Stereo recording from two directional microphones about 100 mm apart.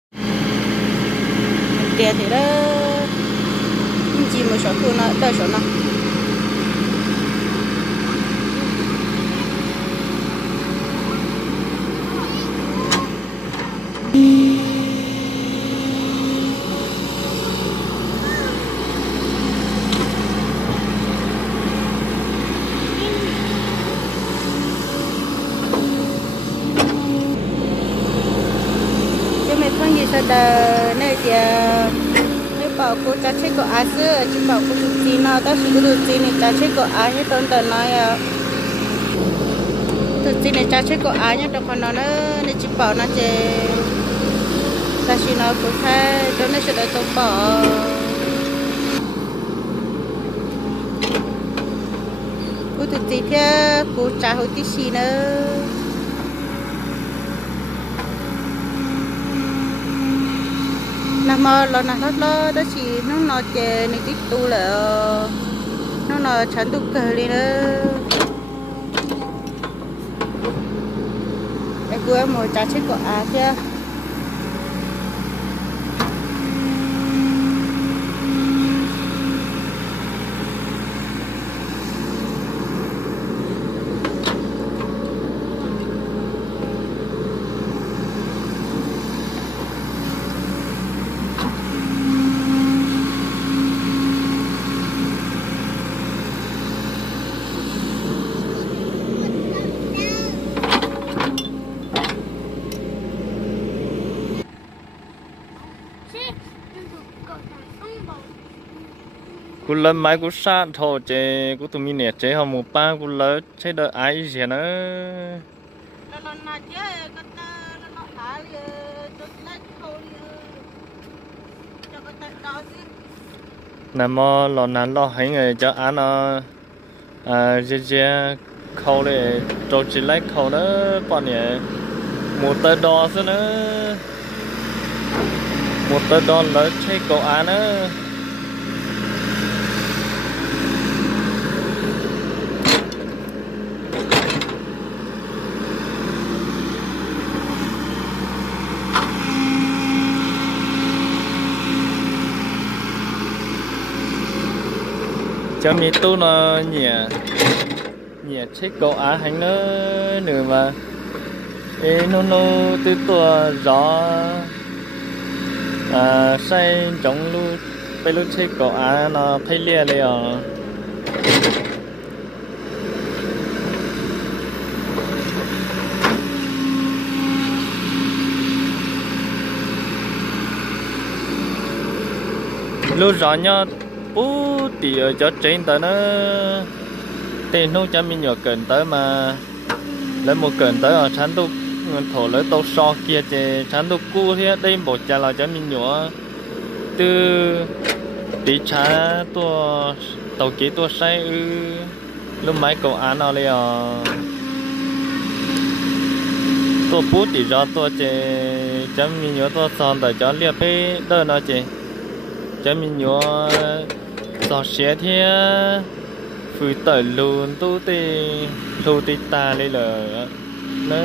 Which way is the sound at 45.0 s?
15° right (ahead or behind).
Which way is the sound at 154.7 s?
10° right (ahead or behind).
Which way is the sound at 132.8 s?
75° right (ahead or behind).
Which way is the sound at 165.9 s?
45° right (ahead or behind).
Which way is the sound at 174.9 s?
15° left (ahead or behind).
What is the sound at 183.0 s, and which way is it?
Speech, 25° right (ahead or behind).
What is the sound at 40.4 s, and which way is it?
Speech, 10° right (ahead or behind).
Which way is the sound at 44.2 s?
50° right (ahead or behind).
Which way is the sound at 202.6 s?
55° right (ahead or behind).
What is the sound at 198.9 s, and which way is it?
Speech, 55° right (ahead or behind).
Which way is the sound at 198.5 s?
50° right (ahead or behind).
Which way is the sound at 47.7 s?
Centre (ahead or behind).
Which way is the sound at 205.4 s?
25° left (ahead or behind).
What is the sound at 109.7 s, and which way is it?
A man's voice, 15° right (ahead or behind).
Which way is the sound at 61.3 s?
Centre (ahead or behind).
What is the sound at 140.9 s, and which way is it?
Vehicle, 10° right (ahead or behind).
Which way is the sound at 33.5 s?
15° right (ahead or behind).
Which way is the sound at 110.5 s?
20° right (ahead or behind).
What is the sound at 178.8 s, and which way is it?
Vehicle, 15° left (ahead or behind).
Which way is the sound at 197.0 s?
55° right (ahead or behind).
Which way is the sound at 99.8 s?
60° right (ahead or behind).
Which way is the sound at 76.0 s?
20° right (ahead or behind).